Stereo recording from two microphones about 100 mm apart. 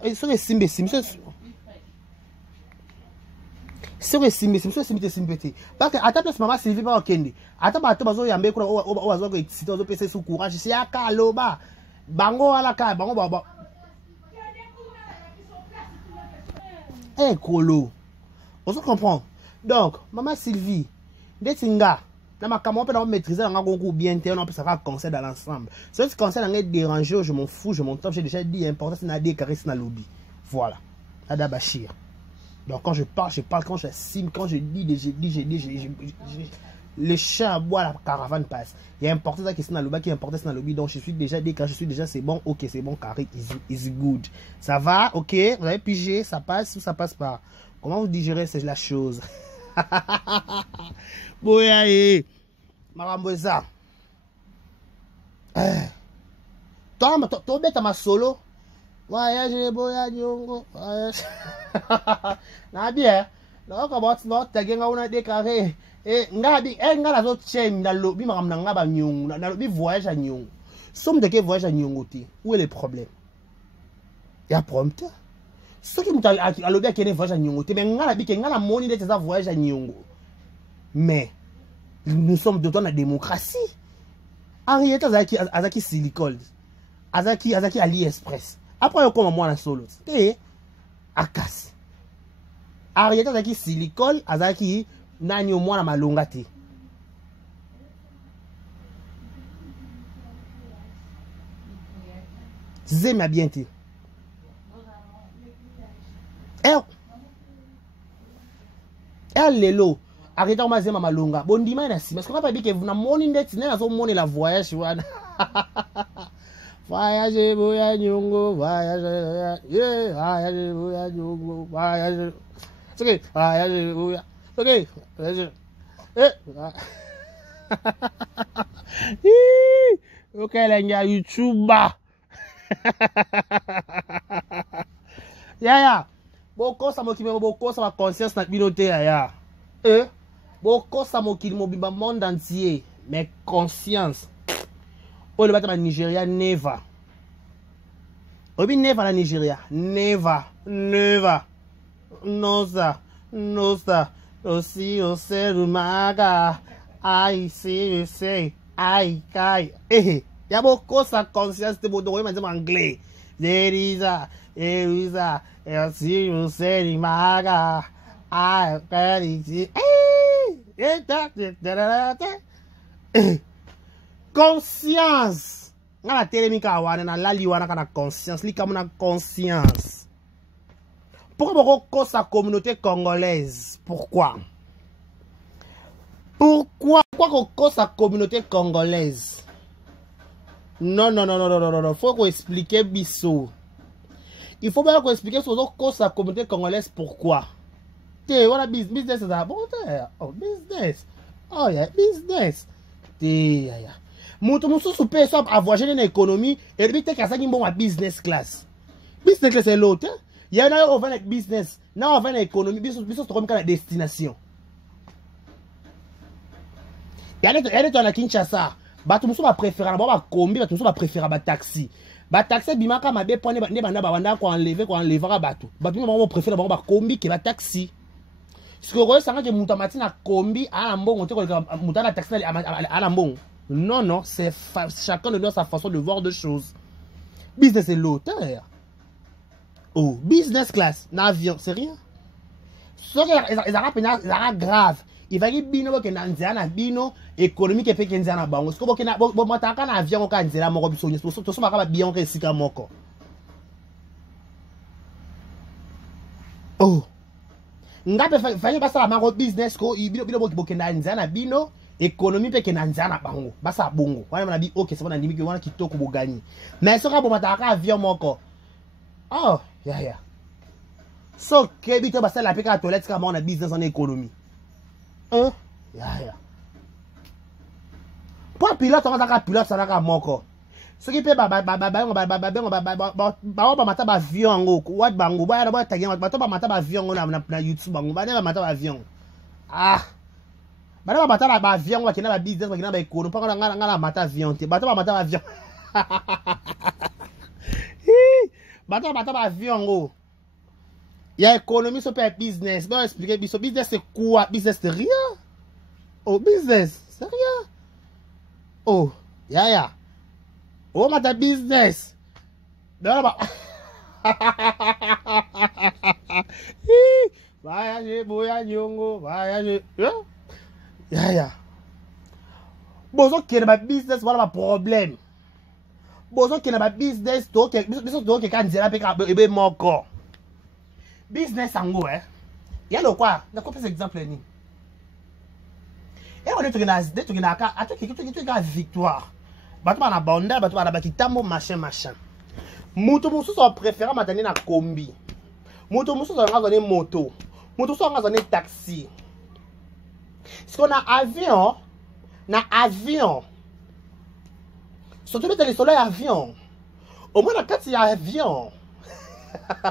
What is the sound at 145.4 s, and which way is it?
Speech, 25° left (ahead or behind).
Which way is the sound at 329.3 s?
Centre (ahead or behind).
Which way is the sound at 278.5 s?
30° left (ahead or behind).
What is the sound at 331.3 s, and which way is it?
Speech, 20° right (ahead or behind).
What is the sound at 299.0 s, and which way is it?
Speech, 80° left.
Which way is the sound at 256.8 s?
45° left (ahead or behind).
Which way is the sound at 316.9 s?
60° left (ahead or behind).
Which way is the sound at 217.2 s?
45° left (ahead or behind).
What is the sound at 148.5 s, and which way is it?
Speech, 25° left (ahead or behind).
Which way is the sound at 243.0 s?
45° left (ahead or behind).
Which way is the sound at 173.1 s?
30° left (ahead or behind).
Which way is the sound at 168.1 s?
25° left (ahead or behind).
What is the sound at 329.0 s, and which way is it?
A man's voice, 15° left (ahead or behind).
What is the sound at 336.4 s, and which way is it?
Speech, 30° right (ahead or behind).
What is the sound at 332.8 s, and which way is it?
Speech, 35° right (ahead or behind).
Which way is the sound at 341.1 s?
35° right (ahead or behind).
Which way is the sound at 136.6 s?
30° left (ahead or behind).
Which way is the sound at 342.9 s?
Centre (ahead or behind).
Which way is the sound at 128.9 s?
90° left.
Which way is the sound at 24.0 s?
25° left (ahead or behind).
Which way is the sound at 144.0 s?
15° left (ahead or behind).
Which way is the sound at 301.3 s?
45° left (ahead or behind).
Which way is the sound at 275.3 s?
30° left (ahead or behind).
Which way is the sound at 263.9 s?
40° left (ahead or behind).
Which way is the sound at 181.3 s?
25° left (ahead or behind).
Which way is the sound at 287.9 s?
35° left (ahead or behind).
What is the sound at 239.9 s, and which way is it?
Speech, 45° left (ahead or behind).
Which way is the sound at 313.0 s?
45° left (ahead or behind).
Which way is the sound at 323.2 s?
30° left (ahead or behind).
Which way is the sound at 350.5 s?
10° left (ahead or behind).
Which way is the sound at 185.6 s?
35° left (ahead or behind).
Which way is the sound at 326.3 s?
25° left (ahead or behind).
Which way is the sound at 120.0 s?
40° left (ahead or behind).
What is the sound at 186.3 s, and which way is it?
A child's voice, 40° left (ahead or behind).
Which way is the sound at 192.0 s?
50° left (ahead or behind).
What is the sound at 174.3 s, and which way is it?
Speech, 35° left (ahead or behind).